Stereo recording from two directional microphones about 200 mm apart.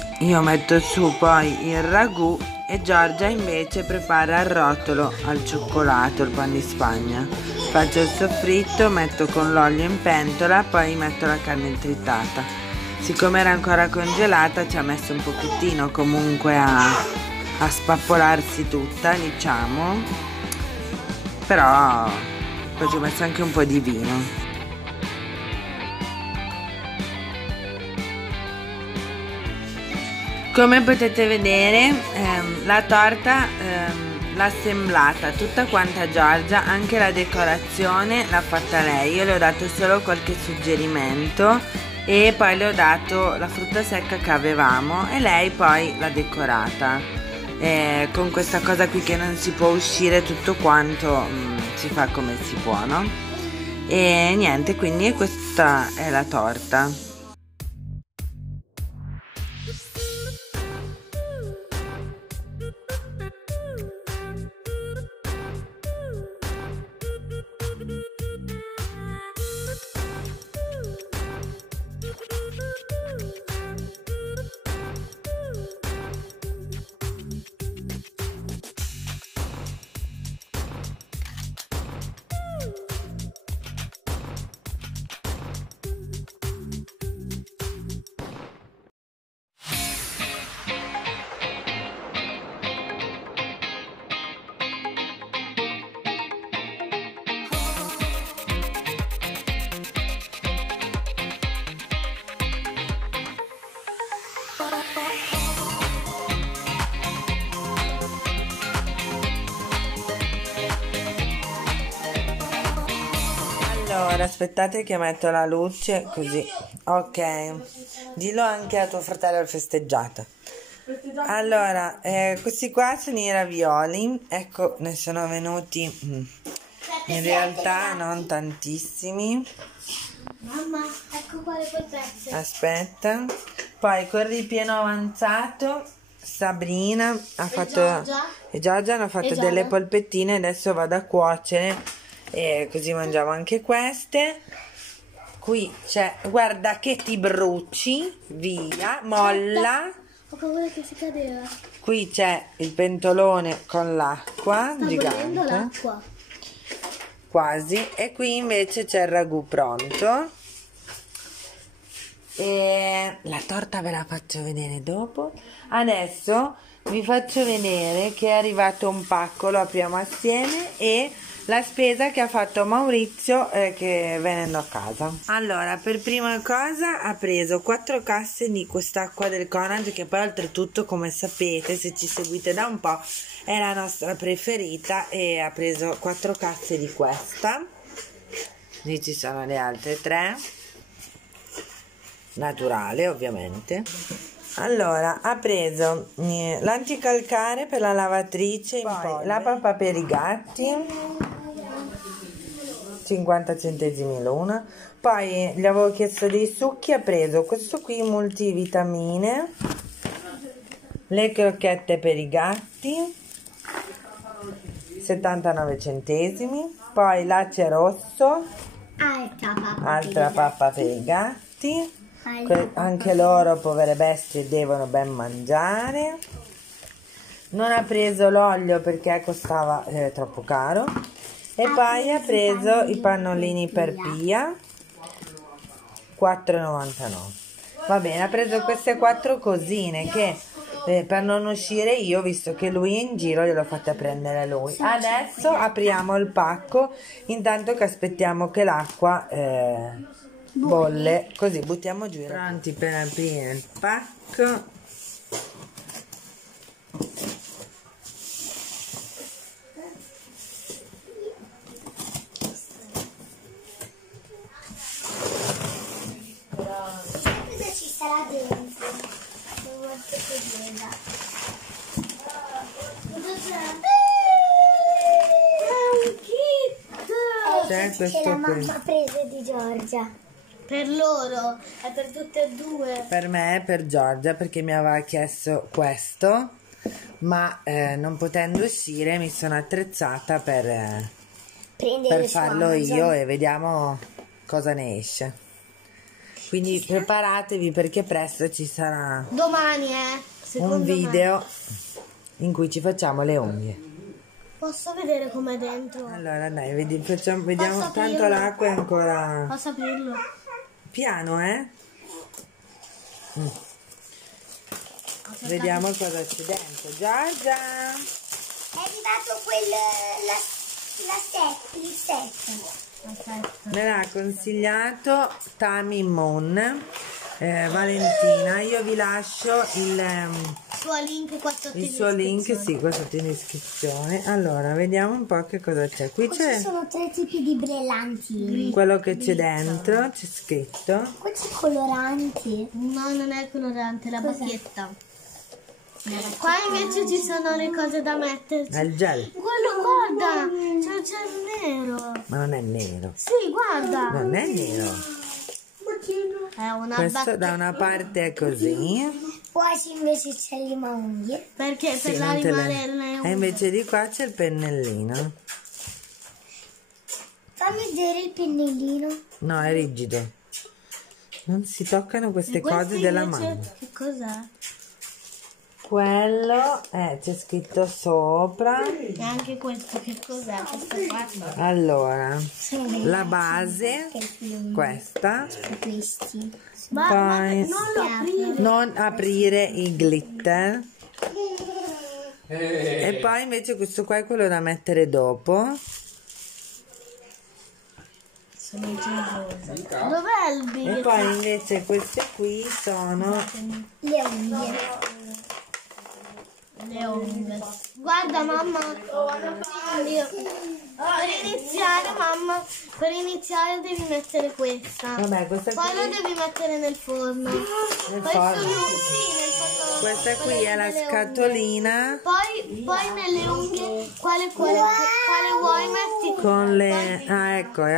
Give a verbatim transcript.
Io metto su poi il ragù e Giorgia invece prepara il rotolo al cioccolato, il pan di Spagna. Faccio il soffritto, metto con l'olio in pentola, poi metto la carne tritata. Siccome era ancora congelata ci ha messo un pochettino comunque a, a spappolarsi tutta, diciamo, però poi ci ho messo anche un po' di vino. Come potete vedere ehm, la torta ehm, l'ha assemblata tutta quanta Giorgia, anche la decorazione l'ha fatta lei. Io le ho dato solo qualche suggerimento e poi le ho dato la frutta secca che avevamo e lei poi l'ha decorata eh, con questa cosa qui che non si può uscire, tutto quanto mh, si fa come si può, no? E niente, quindi questa è la torta. Allora, aspettate che metto la luce così. Ok, dillo anche a tuo fratello il festeggiato. Allora, eh, questi qua sono i ravioli. Ecco, ne sono venuti in realtà non tantissimi. Mamma, ecco qua le polpette. Aspetta. Poi con ripieno avanzato Sabrina ha fatto Giorgia. e Giorgia hanno fatto delle polpettine. Adesso vado a cuocere e così mangiamo anche queste. Qui c'è, guarda che ti bruci, via, molla. Ho paura che si cadeva. Qui c'è il pentolone con l'acqua gigante, l'acqua quasi, e qui invece c'è il ragù pronto. E la torta ve la faccio vedere dopo. Adesso vi faccio vedere che è arrivato un pacco, lo apriamo assieme, e la spesa che ha fatto Maurizio eh, che venendo a casa. Allora, per prima cosa ha preso quattro casse di quest'acqua del Conad, che poi oltretutto, come sapete, se ci seguite da un po', è la nostra preferita, e ha preso quattro casse di questa. Lì ci sono le altre tre, naturale ovviamente. Allora, ha preso eh, l'anticalcare per la lavatrice, poi la pappa per i gatti, cinquanta centesimi l'una. Poi gli avevo chiesto dei succhi, ha preso questo qui multivitamine, le crocchette per i gatti, settantanove centesimi. Poi l'ace rosso, altra pappa, altra pappa per i gatti. Anche loro, povere bestie, devono ben mangiare. Non ha preso l'olio perché costava eh, troppo caro. E poi ha preso i pannolini per Pia, quattro e novantanove. Va bene, ha preso queste quattro cosine che eh, per non uscire io, visto che lui è in giro, gliel'ho fatta prendere lui. Adesso apriamo il pacco, intanto che aspettiamo che l'acqua eh, bolle, così buttiamo giù. Pronti per aprire il pacco. Ci sarà dentro, molto curiosa. È un kit! C'è questo che la mamma ha preso di Giorgia. Per loro, è per tutte e due. Per me e per Giorgia, perché mi aveva chiesto questo, ma eh, non potendo uscire mi sono attrezzata per, eh, per farlo io e vediamo cosa ne esce. Quindi preparatevi perché presto ci sarà domani eh, un video me. in cui ci facciamo le unghie. Posso vedere com'è dentro? Allora dai, vedi, facciamo, vediamo. Tanto l'acqua è ancora... Posso aprirlo? Piano, eh? Mm. Vediamo cosa c'è dentro. Giorgia! È arrivato quel... la, la set, il set. Me l'ha consigliato Tami Mon, eh, Valentina. Io vi lascio il um, suo link qua sotto il suo link, sì, qua sotto in descrizione. Allora, vediamo un po' che cosa c'è. Qui ci sono tre tipi di brillanti. Quello che c'è dentro, c'è scritto. Qua c'è coloranti. No, non è colorante, la bacchetta. Qua invece ci sono le cose da metterci. È il gel. Quello, guarda, c'è il gel nero. Ma non è nero. Sì, guarda. Non è nero. È una Questo bacchetta. Da una parte è così. Poi invece c'è il lima unghie. Perché sì, per la rimane le unghie. E invece di qua c'è il pennellino. Fammi vedere il pennellino. No, è rigido. Non si toccano queste cose della mano. Che cos'è? Quello eh, c'è scritto sopra. E anche questo che cos'è? Allora, la base, questa. Poi non aprire i glitter. E poi invece questo qua è quello da mettere dopo. Dov'è il biglietto? E poi invece queste qui sono le unghie. Le unghie. Guarda mamma, per iniziare mamma, per iniziare devi mettere questa. Vabbè, questa poi qui... lo devi mettere nel forno. Nel poi forno. Sì, nel forno. Questa qui è la scatolina. Poi, poi nelle unghie quale, quale, quale vuoi metti? Con le... Ah ecco,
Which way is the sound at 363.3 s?
55° left (ahead or behind).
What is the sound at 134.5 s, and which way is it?
Speech, 5° right (ahead or behind).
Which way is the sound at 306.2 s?
60° left (ahead or behind).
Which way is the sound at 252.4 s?
60° left (ahead or behind).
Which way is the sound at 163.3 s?
10° left (ahead or behind).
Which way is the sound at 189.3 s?
15° right (ahead or behind).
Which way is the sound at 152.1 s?
5° left (ahead or behind).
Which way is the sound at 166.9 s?
5° right (ahead or behind).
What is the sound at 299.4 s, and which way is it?
A woman's voice, 10° right (ahead or behind).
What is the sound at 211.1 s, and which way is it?
Speech, 5° left (ahead or behind).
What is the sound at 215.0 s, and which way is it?
A woman's voice, 5° left (ahead or behind).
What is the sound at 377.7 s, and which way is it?
Speech, 35° left (ahead or behind).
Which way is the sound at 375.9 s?
35° left (ahead or behind).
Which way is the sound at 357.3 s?
50° left (ahead or behind).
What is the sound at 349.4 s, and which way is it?
A woman's voice, 5° right (ahead or behind).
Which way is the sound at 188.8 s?
5° right (ahead or behind).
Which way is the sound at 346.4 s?
5° right (ahead or behind).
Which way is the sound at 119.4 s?
Centre (ahead or behind).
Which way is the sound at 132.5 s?
5° right (ahead or behind).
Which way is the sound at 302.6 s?
30° left (ahead or behind).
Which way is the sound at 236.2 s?
10° left (ahead or behind).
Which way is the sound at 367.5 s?
30° right (ahead or behind).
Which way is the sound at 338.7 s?
60° left (ahead or behind).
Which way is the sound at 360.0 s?
40° right (ahead or behind).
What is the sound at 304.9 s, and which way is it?
A woman's voice, 15° right (ahead or behind).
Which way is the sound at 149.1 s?
5° left (ahead or behind).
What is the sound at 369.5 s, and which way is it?
Speech, 60° left (ahead or behind).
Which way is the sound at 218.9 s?
35° left (ahead or behind).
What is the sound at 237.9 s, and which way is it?
Speech, 5° left (ahead or behind).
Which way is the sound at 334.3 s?
60° left (ahead or behind).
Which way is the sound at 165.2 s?
25° left (ahead or behind).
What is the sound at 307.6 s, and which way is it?
Speech, 60° left (ahead or behind).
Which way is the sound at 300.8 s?
40° left (ahead or behind).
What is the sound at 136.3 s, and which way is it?
Speech, centre (ahead or behind).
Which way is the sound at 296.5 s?
45° left (ahead or behind).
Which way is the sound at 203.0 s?
15° left (ahead or behind).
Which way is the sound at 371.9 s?
60° left (ahead or behind).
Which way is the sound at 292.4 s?
50° left (ahead or behind).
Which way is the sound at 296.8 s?
30° left (ahead or behind).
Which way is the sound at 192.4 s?
5° right (ahead or behind).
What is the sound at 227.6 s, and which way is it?
Speech, 10° left (ahead or behind).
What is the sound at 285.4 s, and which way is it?
Speech, 45° left (ahead or behind).